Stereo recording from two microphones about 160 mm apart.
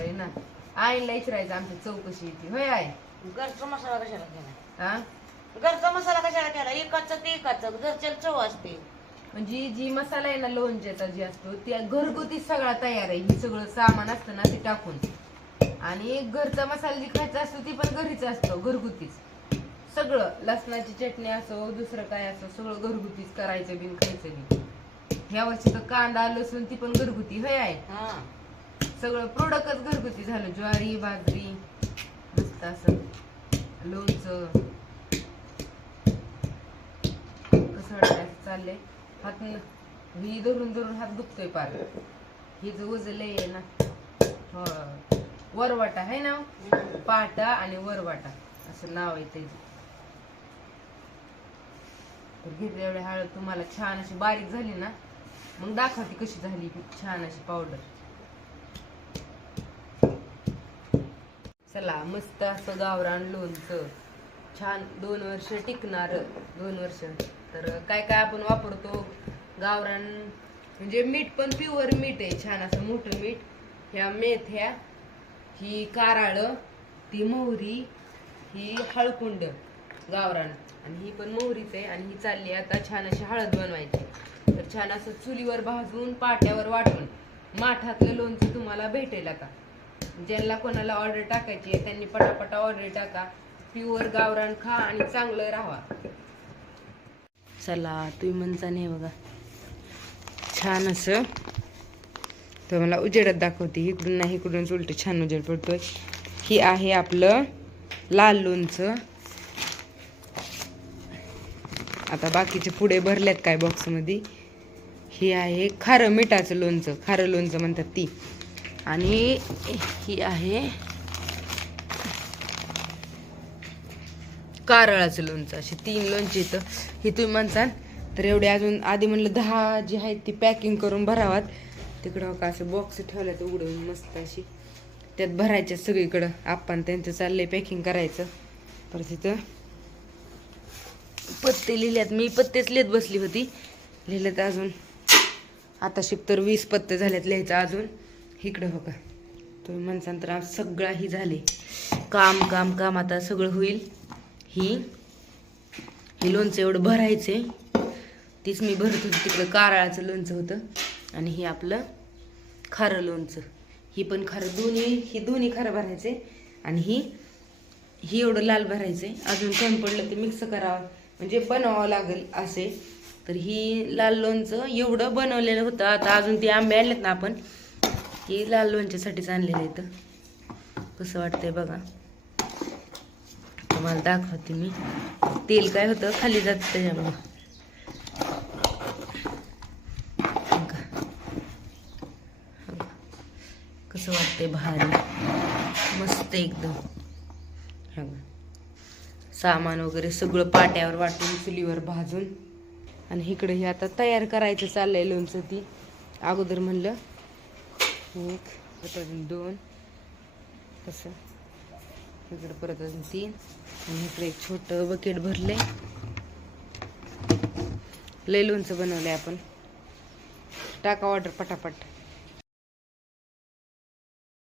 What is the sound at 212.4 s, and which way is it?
A woman's voice, 20° right (ahead or behind).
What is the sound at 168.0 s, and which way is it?
Speech, 5° right (ahead or behind).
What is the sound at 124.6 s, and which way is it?
Speech, centre (ahead or behind).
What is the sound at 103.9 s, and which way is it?
Speech, 20° left (ahead or behind).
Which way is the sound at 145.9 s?
10° right (ahead or behind).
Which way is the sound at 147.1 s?
20° left (ahead or behind).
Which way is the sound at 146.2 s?
5° left (ahead or behind).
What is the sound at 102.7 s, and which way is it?
Speech, 5° left (ahead or behind).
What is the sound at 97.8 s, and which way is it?
A woman's voice, 20° right (ahead or behind).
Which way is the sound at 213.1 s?
5° right (ahead or behind).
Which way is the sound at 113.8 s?
Centre (ahead or behind).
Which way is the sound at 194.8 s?
Centre (ahead or behind).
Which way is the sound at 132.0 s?
15° right (ahead or behind).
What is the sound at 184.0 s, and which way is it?
Speech, centre (ahead or behind).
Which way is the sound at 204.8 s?
15° right (ahead or behind).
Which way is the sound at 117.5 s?
15° left (ahead or behind).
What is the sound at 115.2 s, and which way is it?
Speech, 5° left (ahead or behind).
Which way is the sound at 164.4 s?
20° right (ahead or behind).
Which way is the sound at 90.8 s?
30° left (ahead or behind).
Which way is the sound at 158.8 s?
Centre (ahead or behind).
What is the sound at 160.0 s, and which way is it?
A woman's voice, 20° right (ahead or behind).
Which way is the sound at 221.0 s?
Centre (ahead or behind).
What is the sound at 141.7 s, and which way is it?
Speech, centre (ahead or behind).